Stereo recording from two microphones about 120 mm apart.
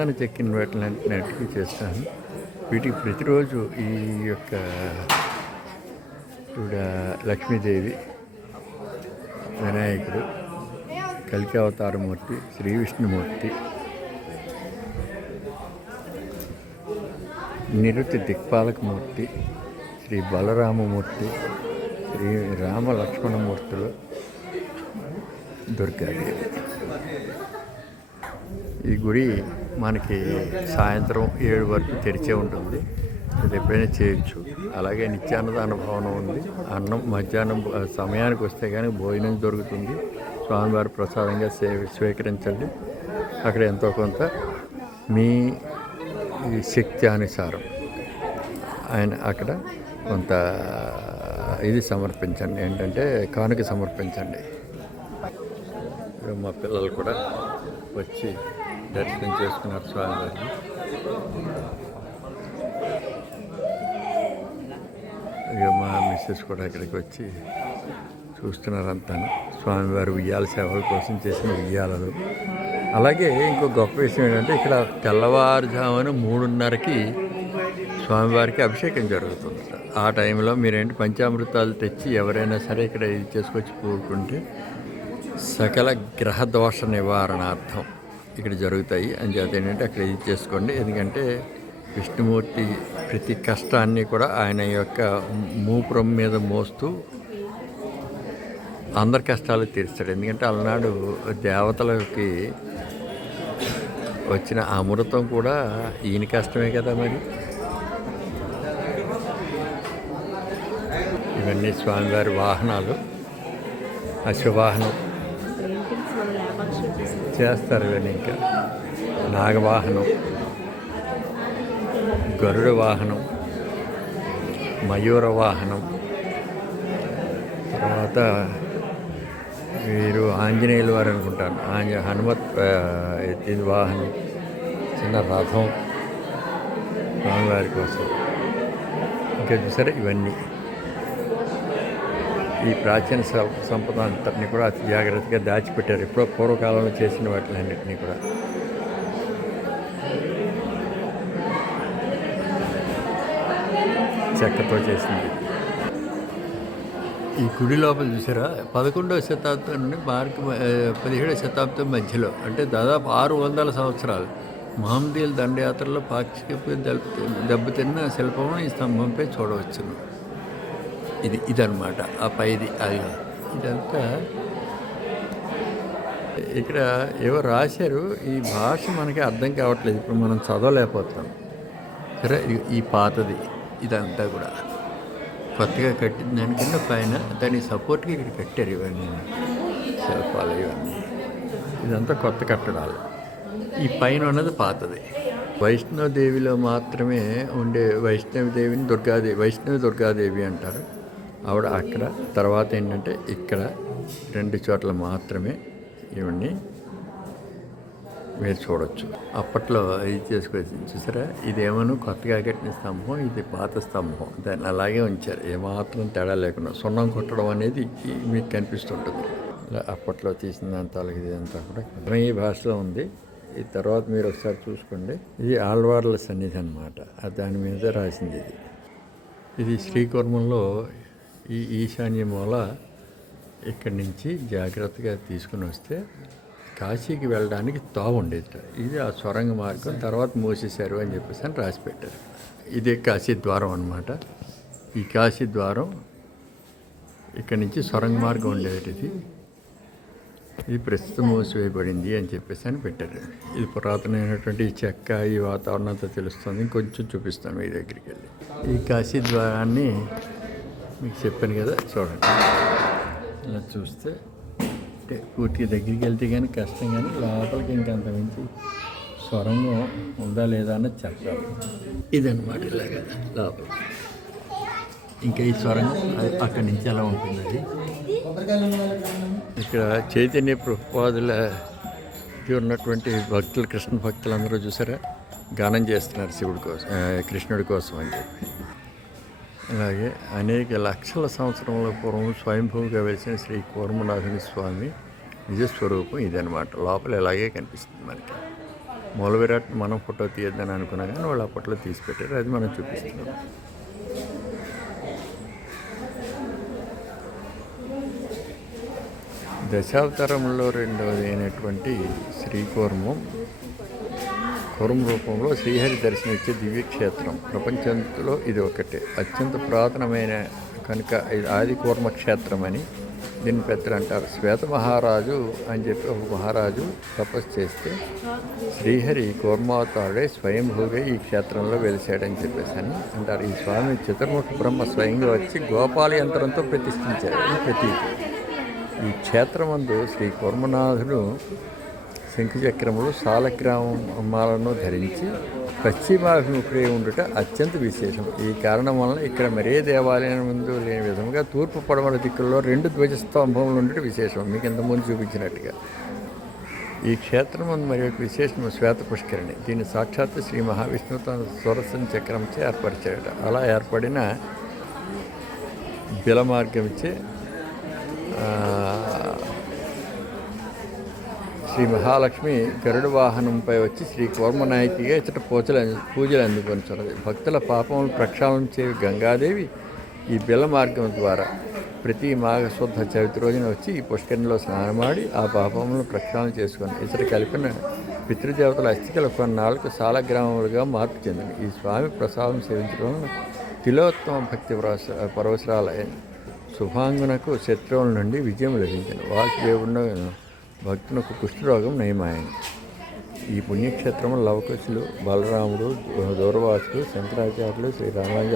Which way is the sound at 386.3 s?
10° right (ahead or behind).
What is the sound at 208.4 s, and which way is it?
A man's voice, centre (ahead or behind).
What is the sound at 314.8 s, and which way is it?
Speech, 5° right (ahead or behind).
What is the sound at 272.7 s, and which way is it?
Speech, 15° left (ahead or behind).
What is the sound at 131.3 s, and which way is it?
A man's voice, 15° right (ahead or behind).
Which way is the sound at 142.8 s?
25° right (ahead or behind).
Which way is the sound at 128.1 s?
20° right (ahead or behind).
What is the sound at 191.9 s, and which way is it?
A man's voice, 10° right (ahead or behind).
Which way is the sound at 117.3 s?
25° right (ahead or behind).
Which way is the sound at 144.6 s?
20° right (ahead or behind).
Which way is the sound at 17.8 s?
5° right (ahead or behind).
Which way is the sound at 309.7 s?
5° left (ahead or behind).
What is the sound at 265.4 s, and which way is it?
Speech, 10° left (ahead or behind).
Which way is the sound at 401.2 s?
15° right (ahead or behind).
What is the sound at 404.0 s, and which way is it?
Speech, 20° right (ahead or behind).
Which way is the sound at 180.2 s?
15° right (ahead or behind).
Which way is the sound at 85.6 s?
20° left (ahead or behind).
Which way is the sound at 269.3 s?
15° left (ahead or behind).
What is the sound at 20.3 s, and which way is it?
A man's voice, 15° right (ahead or behind).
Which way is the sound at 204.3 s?
Centre (ahead or behind).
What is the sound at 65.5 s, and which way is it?
Speech, 5° right (ahead or behind).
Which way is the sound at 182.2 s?
5° right (ahead or behind).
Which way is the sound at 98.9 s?
Centre (ahead or behind).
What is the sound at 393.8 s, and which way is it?
A man's voice, 10° right (ahead or behind).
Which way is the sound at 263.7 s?
25° left (ahead or behind).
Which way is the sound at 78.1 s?
10° left (ahead or behind).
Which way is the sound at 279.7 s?
Centre (ahead or behind).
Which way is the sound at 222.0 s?
15° right (ahead or behind).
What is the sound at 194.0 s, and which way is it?
A man's voice, 5° left (ahead or behind).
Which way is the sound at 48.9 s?
5° right (ahead or behind).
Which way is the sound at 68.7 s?
10° right (ahead or behind).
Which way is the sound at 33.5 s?
Centre (ahead or behind).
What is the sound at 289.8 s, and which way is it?
Speech, 5° left (ahead or behind).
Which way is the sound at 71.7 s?
20° right (ahead or behind).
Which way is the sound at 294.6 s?
5° left (ahead or behind).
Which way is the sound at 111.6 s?
5° right (ahead or behind).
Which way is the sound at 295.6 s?
5° left (ahead or behind).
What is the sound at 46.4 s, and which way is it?
Speech, 5° right (ahead or behind).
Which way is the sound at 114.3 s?
10° right (ahead or behind).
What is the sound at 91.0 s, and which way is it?
Speech, 15° left (ahead or behind).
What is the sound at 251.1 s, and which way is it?
Speech, 45° left (ahead or behind).